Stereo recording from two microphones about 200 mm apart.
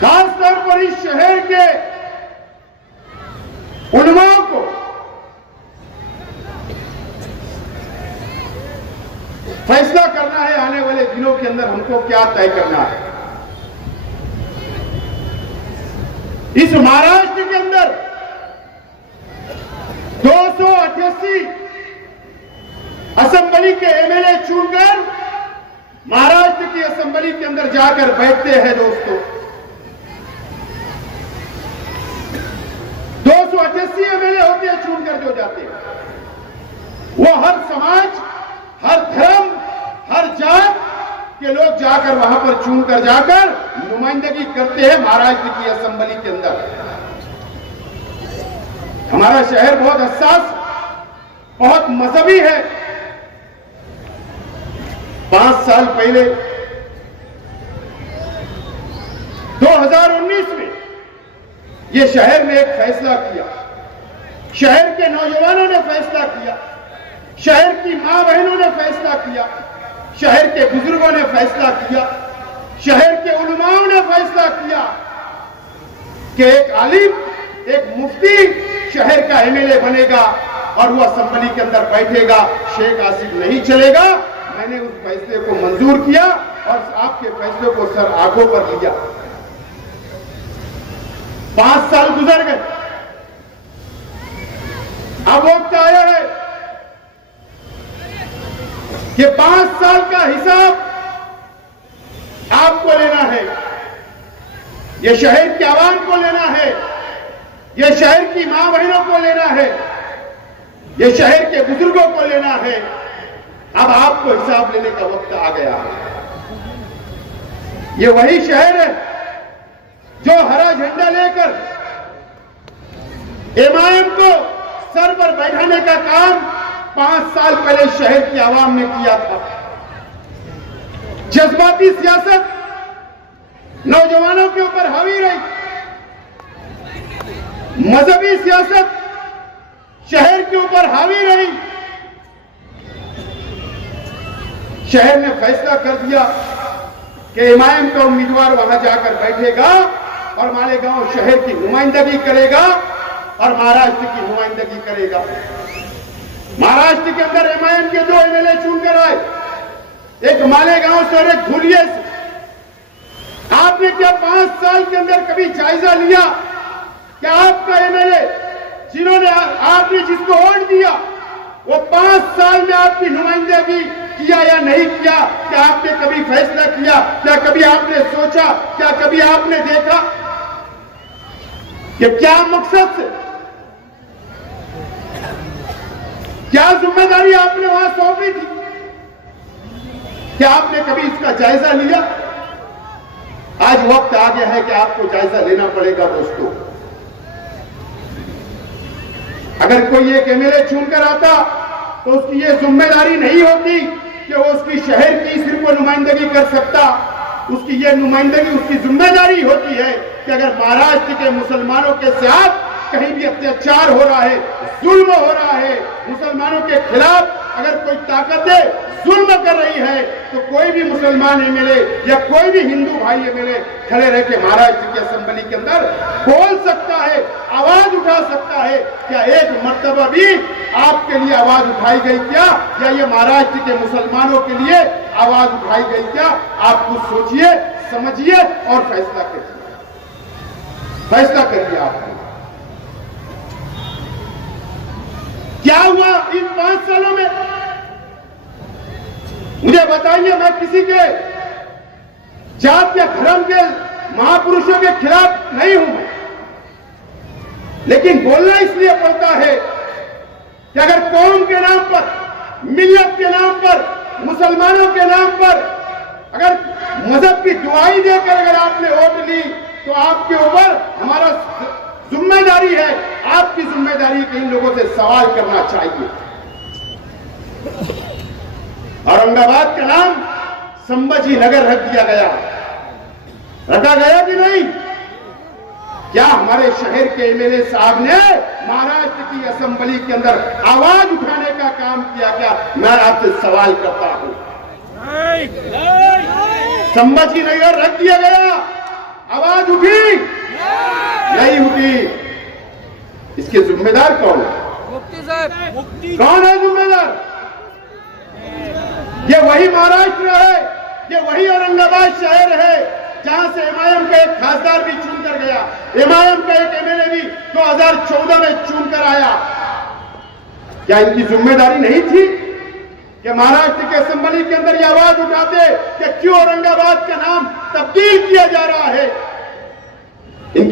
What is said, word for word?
खासतौर पर इस शहर के उलमा को फैसला करना है आने वाले दिनों के अंदर हमको क्या तय करना है। इस महाराष्ट्र के अंदर दो सौ अठासी असेंबली के एमएलए चुनकर महाराष्ट्र की असेंबली के अंदर जाकर बैठते हैं दोस्तों। दो सौ अठासी एमएलए होते हैं चुनकर जो जाते हैं, वो हर समाज, हर धर्म, हर जात के लोग जाकर वहां पर चुनकर जाकर नुमाइंदगी करते हैं महाराष्ट्र की असेंबली के अंदर। हमारा शहर बहुत हसास, बहुत मजहबी है। पांच साल पहले दो हज़ार उन्नीस में यह शहर ने एक फैसला किया, शहर के नौजवानों ने फैसला किया, शहर की मां बहनों ने फैसला किया, शहर के बुजुर्गों ने फैसला किया, शहर के उलमाओं ने फैसला किया कि एक आलिम, एक मुफ्ती शहर का एमएलए बनेगा और वो असेंबली के अंदर बैठेगा, शेख आसिफ नहीं चलेगा। मैंने उस फैसले को मंजूर किया और आपके फैसले को सर आंखों पर लिया। पांच साल गुजर गए, अब वक्त आया है कि पांच साल का हिसाब आपको लेना है, यह शहर के आवाम को लेना है, यह शहर की मां बहनों को लेना है, यह शहर के बुजुर्गों को लेना है। अब आपको हिसाब लेने का वक्त आ गया है। यह वही शहर है जो हरा झंडा लेकर एमआईएम को सर पर बैठाने का काम पांच साल पहले शहर की आवाम ने किया था। जज्बाती सियासत नौजवानों के ऊपर हावी रही, मजहबी सियासत शहर के ऊपर हावी रही। शहर ने फैसला कर दिया कि एमआईएम का उम्मीदवार वहां जाकर बैठेगा और मालेगांव शहर की नुमाइंदगी करेगा और महाराष्ट्र की नुमाइंदगी करेगा। महाराष्ट्र के अंदर एमआईएम के दो एमएलए चुनकर आए, एक मालेगांव से और एक धुलिये से। आपने क्या पांच साल के अंदर कभी जायजा लिया कि आपका एमएलए जिन्होंने आपने जिसको वोट दिया वो पांच साल में आपकी नुमाइंदगी किया या नहीं किया? क्या आपने कभी फैसला किया? क्या कभी आपने सोचा? क्या कभी आपने देखा कि क्या मकसद से क्या जिम्मेदारी आपने वहां सौंपी थी? क्या आपने कभी इसका जायजा लिया? आज वक्त आ गया है कि आपको जायजा लेना पड़ेगा दोस्तों। अगर कोई एक एमएलए चुनकर आता तो उसकी ये जिम्मेदारी नहीं होती कि वो उसकी शहर की सिर्फ वो नुमाइंदगी कर सकता। उसकी ये नुमाइंदगी, उसकी जिम्मेदारी होती है कि अगर महाराष्ट्र के मुसलमानों के साथ कहीं भी अत्याचार हो रहा है, जुल्म हो रहा है, मुसलमानों के खिलाफ अगर कोई ताकतें जुल्म कर रही है, तो कोई भी मुसलमान एमएलए या कोई भी हिंदू भाई एमएलए खड़े रह के महाराष्ट्र की असेंबली के अंदर बोल सकता है, आवाज उठा सकता है। क्या एक मर्तबा भी आपके लिए आवाज उठाई गई क्या? या ये महाराष्ट्र के मुसलमानों के लिए आवाज उठाई गई क्या? आप कुछ सोचिए, समझिए और फैसला करिए। फैसला करिए आप। क्या हुआ इन पांच सालों में? मुझे बताइए। मैं किसी के जात या धर्म के महापुरुषों के खिलाफ नहीं हूं, लेकिन बोलना इसलिए पड़ता है कि अगर कौम के नाम पर, मिल्लत के नाम पर, मुसलमानों के नाम पर अगर मजहब की दुआई देकर अगर आपने वोट ली तो आपके ऊपर हमारा जिम्मेदारी है, आपकी जिम्मेदारी कई लोगों से सवाल करना चाहिए। औरंगाबाद का नाम संभाजी नगर रख दिया गया, रखा गया कि नहीं? क्या हमारे शहर के एमएलए साहब ने महाराष्ट्र की असेंबली के अंदर आवाज उठाने का काम किया क्या? मैं आपसे सवाल करता हूं। संभाजी नगर रख दिया गया, आवाज उठी नहीं उठी। इसके जिम्मेदार कौन है? मुफ्ती साहब। कौन है जिम्मेदार? ये वही महाराष्ट्र है, ये वही औरंगाबाद शहर है जहां से एमआईएम का एक खासदार भी चुनकर गया, एमआईएम का एक एमएलए भी दो हज़ार चौदह में चुनकर आया। क्या इनकी जिम्मेदारी नहीं थी कि महाराष्ट्र के असेंबली के अंदर ये आवाज उठाते कि क्यों औरंगाबाद का नाम तब्दील किया जा रहा है?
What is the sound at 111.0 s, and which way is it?
A man's voice, 50° right (ahead or behind).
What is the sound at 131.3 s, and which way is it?
A man's voice, 50° right (ahead or behind).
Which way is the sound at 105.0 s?
50° right (ahead or behind).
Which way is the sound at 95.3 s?
50° right (ahead or behind).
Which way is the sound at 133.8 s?
50° right (ahead or behind).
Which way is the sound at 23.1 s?
50° right (ahead or behind).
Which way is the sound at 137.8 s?
50° right (ahead or behind).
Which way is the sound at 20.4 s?
50° right (ahead or behind).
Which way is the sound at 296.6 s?
35° right (ahead or behind).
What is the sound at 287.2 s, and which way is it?
A man's voice, 50° right (ahead or behind).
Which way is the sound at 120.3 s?
50° right (ahead or behind).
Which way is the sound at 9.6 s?
50° right (ahead or behind).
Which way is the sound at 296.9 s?
50° right (ahead or behind).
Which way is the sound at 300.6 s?
Centre (ahead or behind).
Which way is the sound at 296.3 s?
55° right (ahead or behind).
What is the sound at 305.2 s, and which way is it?
Speech, centre (ahead or behind).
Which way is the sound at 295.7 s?
35° right (ahead or behind).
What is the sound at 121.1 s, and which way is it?
A man's voice, 50° right (ahead or behind).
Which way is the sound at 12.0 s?
50° right (ahead or behind).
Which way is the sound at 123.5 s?
50° right (ahead or behind).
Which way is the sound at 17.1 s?
50° right (ahead or behind).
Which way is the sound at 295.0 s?
10° right (ahead or behind).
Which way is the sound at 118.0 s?
50° right (ahead or behind).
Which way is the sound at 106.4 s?
50° right (ahead or behind).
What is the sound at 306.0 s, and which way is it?
A man's voice, 45° right (ahead or behind).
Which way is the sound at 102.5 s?
55° right (ahead or behind).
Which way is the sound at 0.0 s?
50° right (ahead or behind).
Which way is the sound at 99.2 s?
50° right (ahead or behind).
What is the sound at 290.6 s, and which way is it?
A man's voice, 50° right (ahead or behind).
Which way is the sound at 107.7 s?
50° right (ahead or behind).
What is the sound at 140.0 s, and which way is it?
A man's voice, 50° right (ahead or behind).